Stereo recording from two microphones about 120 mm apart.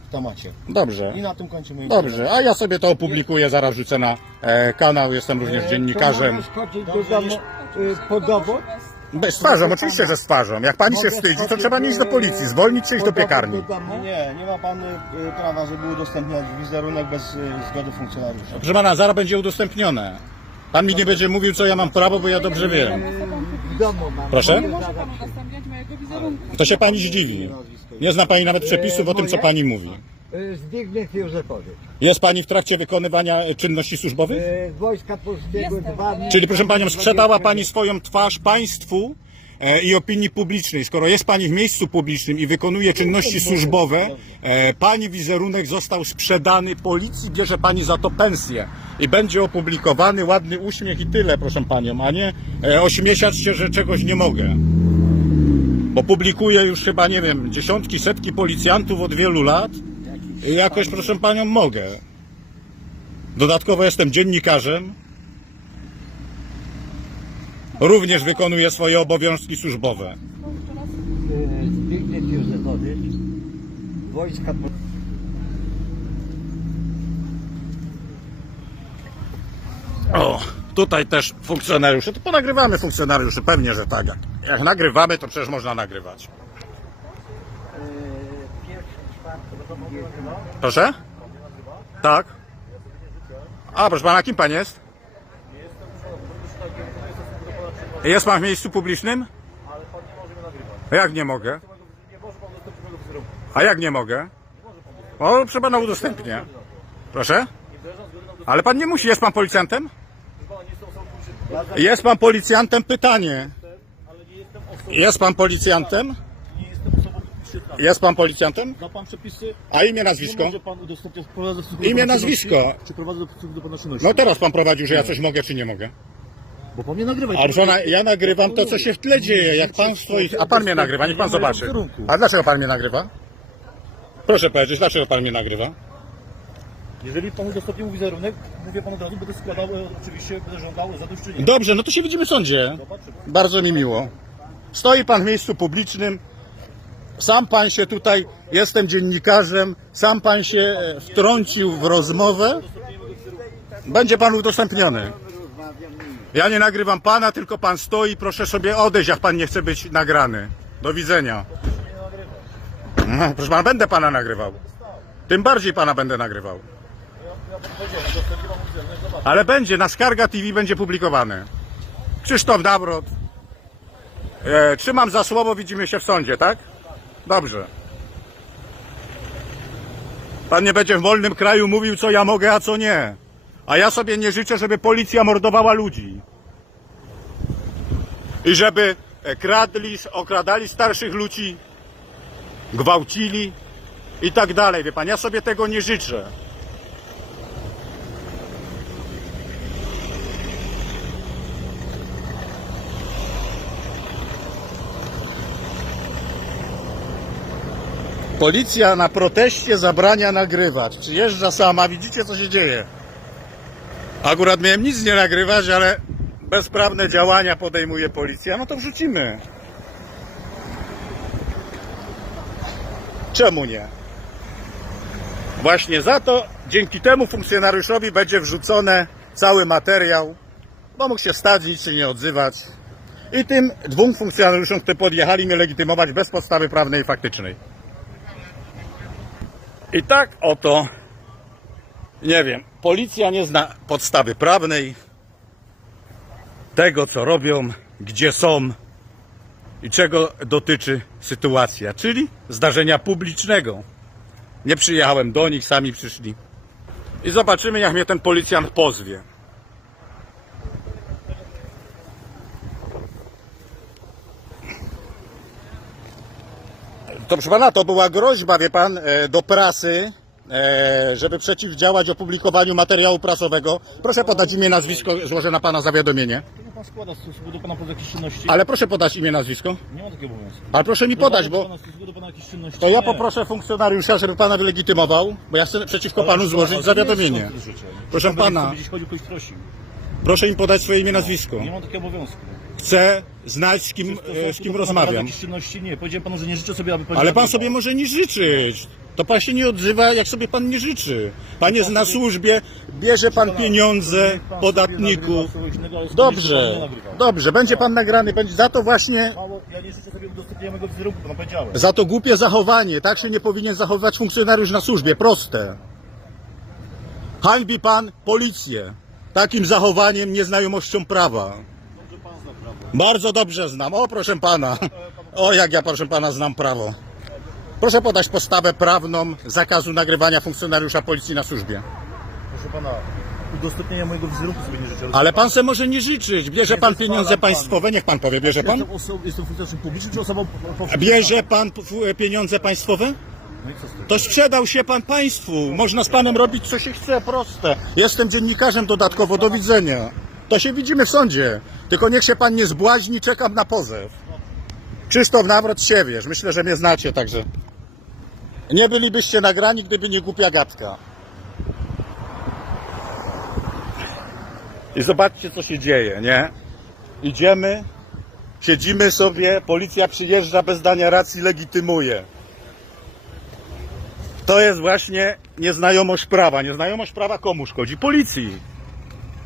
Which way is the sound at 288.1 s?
70° right (ahead or behind).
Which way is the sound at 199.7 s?
80° left.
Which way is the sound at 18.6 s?
60° right (ahead or behind).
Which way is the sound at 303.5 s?
65° right (ahead or behind).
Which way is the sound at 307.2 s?
40° right (ahead or behind).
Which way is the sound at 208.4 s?
35° right (ahead or behind).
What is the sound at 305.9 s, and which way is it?
Speech, 45° right (ahead or behind).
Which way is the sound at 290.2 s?
80° right.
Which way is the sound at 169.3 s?
10° left (ahead or behind).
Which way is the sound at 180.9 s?
Centre (ahead or behind).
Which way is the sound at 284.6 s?
35° right (ahead or behind).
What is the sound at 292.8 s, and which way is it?
Speech, 75° right (ahead or behind).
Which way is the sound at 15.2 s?
35° right (ahead or behind).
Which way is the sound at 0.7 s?
45° right (ahead or behind).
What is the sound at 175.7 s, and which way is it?
Speech, 15° left (ahead or behind).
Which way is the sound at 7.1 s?
55° right (ahead or behind).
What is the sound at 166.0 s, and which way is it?
A man's voice, centre (ahead or behind).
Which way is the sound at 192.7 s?
10° left (ahead or behind).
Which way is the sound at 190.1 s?
5° left (ahead or behind).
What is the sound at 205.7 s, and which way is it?
Vehicle, 75° left (ahead or behind).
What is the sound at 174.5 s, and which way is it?
A man's voice, centre (ahead or behind).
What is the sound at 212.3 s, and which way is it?
Speech, 35° right (ahead or behind).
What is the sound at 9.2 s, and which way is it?
Speech, 30° right (ahead or behind).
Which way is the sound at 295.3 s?
45° right (ahead or behind).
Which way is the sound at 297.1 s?
75° right (ahead or behind).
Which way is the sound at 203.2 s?
85° left.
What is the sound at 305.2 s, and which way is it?
A man's voice, 60° right (ahead or behind).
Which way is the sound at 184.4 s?
25° left (ahead or behind).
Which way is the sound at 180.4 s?
15° left (ahead or behind).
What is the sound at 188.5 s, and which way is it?
A man's voice, 5° left (ahead or behind).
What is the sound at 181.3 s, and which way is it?
A man's voice, 15° right (ahead or behind).